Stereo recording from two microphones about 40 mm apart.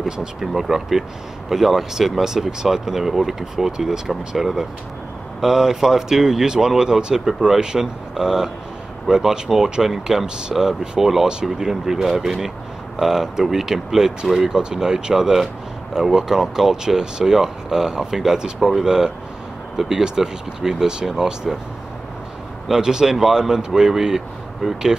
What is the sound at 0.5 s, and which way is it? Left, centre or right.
Speech, centre.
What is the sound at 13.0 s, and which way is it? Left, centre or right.
Speech, centre.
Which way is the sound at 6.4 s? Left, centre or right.
Centre.